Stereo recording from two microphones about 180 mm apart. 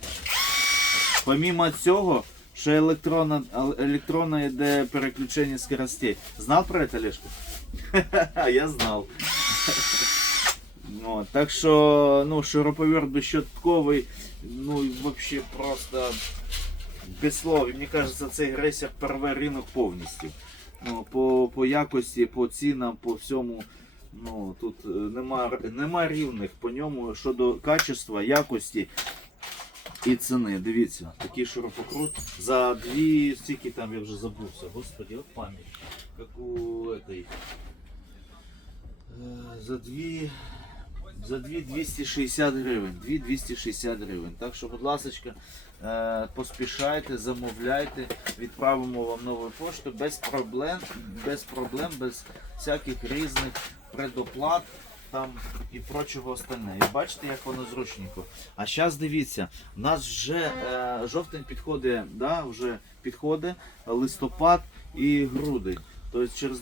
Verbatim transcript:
Помимо цього, що електронно, електронно йде переключення скоростей. Знав про це, Олежка? Я знав. Ну, так що, ну, шуруповерт безщотковий, ну, взагалі просто без слов. Мені кажеться, цей грейсер порве ринок повністю. Ну, по, по якості, по цінам, по всьому, ну, тут нема, нема рівних по ньому щодо качества, якості і ціни. Дивіться, такий шурупокрут за дві, стільки там я вже забувся, господи, от пам'ять, як у этой, за дві, за дві двісті шістдесят гривень, дві двісті шістдесят гривень. Так що, будь ласка, поспішайте, замовляйте, відправимо вам нову пошту без проблем, без проблем, без всяких різних предоплат там і прочого остальне. І бачите, як воно зручненько. А зараз дивіться, у нас вже е, жовтень підходить, да, вже підходить листопад і грудень. Тобто через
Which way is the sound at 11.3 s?
10° left (ahead or behind).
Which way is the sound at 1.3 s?
20° left (ahead or behind).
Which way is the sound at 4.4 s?
10° left (ahead or behind).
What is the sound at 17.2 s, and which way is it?
Speech, 15° left (ahead or behind).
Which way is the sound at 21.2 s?
15° left (ahead or behind).